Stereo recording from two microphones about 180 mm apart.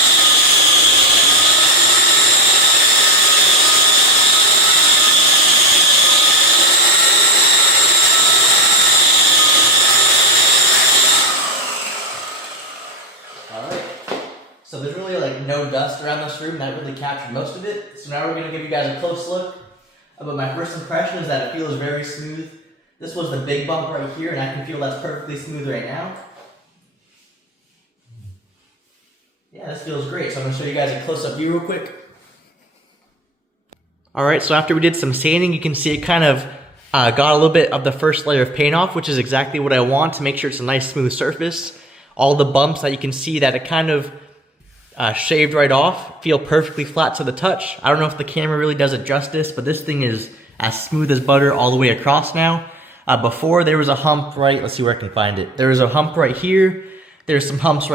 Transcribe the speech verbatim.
So there's really like no dust around this room. That really captured most of it. So now we're going to give you guys a close look. But my first impression is that it feels very smooth. This was the big bump right here, and I can feel that's perfectly smooth right now. Yeah, this feels great. So I'm going to show you guys a close-up view real quick. Alright, so after we did some sanding, you can see it kind of uh, got a little bit of the first layer of paint off, which is exactly what I want to make sure it's a nice smooth surface. All the bumps that you can see that it kind of Uh, shaved right off, feel perfectly flat to the touch. I don't know if the camera really does it justice, but this thing is as smooth as butter all the way across now. Uh, before there was a hump right, let's see where I can find it. There was a hump right here. There's some humps right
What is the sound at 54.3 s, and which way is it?
A man's voice, 30° right (ahead or behind).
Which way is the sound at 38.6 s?
5° right (ahead or behind).